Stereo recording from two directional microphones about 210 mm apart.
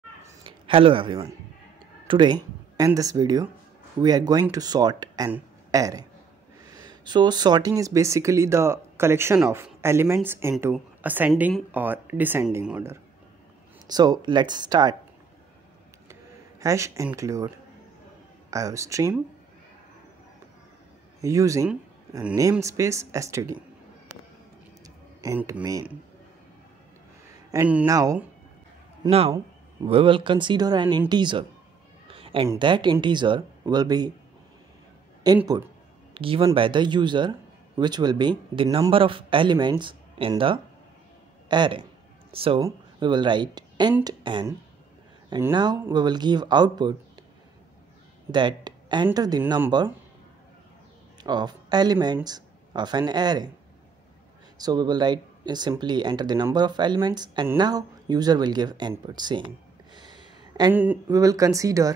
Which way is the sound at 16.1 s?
15° right (ahead or behind).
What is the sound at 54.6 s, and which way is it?
Speech, 20° right (ahead or behind).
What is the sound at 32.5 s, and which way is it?
Speech, 20° right (ahead or behind).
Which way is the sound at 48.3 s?
20° right (ahead or behind).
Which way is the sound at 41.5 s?
20° right (ahead or behind).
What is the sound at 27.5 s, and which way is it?
Speech, 10° right (ahead or behind).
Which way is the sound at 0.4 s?
25° right (ahead or behind).